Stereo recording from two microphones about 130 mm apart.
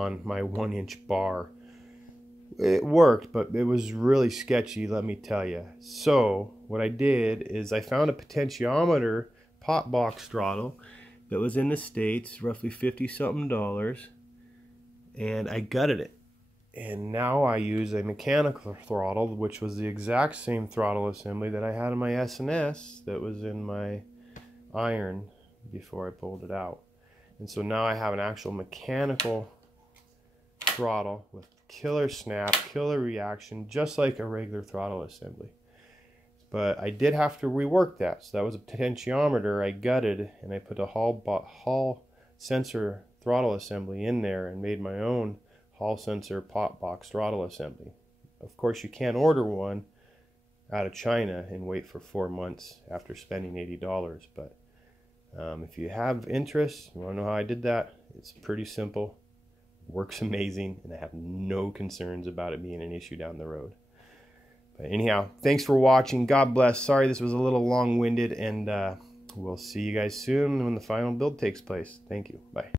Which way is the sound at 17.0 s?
15° right (ahead or behind).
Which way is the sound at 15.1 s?
5° left (ahead or behind).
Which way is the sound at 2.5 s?
Centre (ahead or behind).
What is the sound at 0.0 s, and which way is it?
Speech, 5° right (ahead or behind).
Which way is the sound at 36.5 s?
5° right (ahead or behind).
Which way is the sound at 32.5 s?
Centre (ahead or behind).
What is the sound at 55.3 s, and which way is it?
Speech, centre (ahead or behind).